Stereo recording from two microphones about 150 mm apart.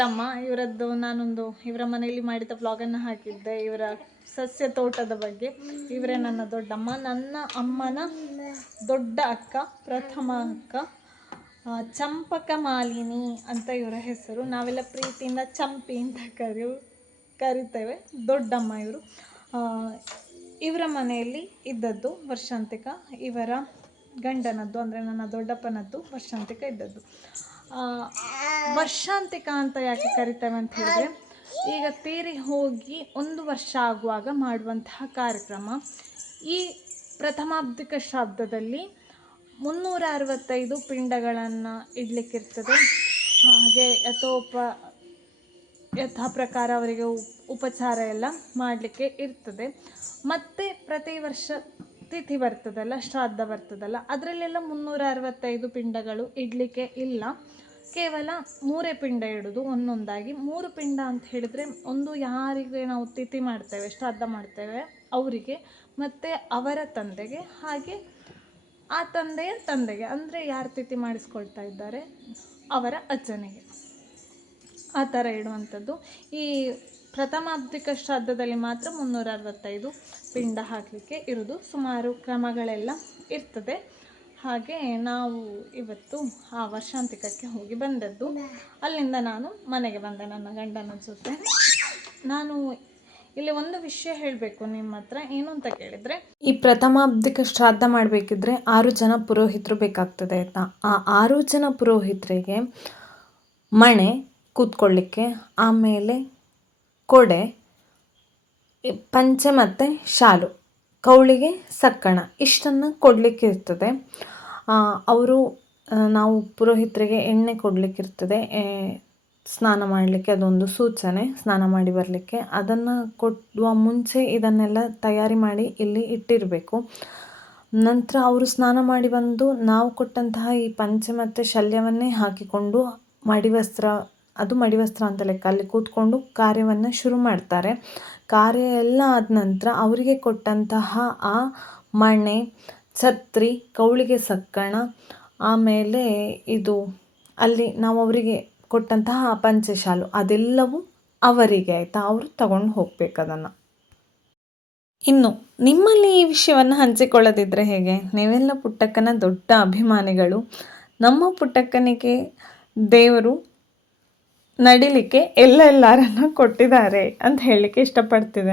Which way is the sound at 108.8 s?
15° left (ahead or behind).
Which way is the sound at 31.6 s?
10° right (ahead or behind).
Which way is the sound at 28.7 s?
Centre (ahead or behind).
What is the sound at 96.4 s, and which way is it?
Speech, 25° left (ahead or behind).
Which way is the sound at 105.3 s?
15° left (ahead or behind).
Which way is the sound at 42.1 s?
10° right (ahead or behind).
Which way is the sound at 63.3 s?
10° right (ahead or behind).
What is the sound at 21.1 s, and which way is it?
Speech, 5° right (ahead or behind).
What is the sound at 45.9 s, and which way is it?
A woman's voice, 10° right (ahead or behind).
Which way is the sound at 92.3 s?
10° right (ahead or behind).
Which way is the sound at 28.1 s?
60° left (ahead or behind).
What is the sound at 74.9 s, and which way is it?
Speech, 10° right (ahead or behind).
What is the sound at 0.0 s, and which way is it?
A woman's voice, 5° right (ahead or behind).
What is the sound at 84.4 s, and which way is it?
A woman's voice, 10° right (ahead or behind).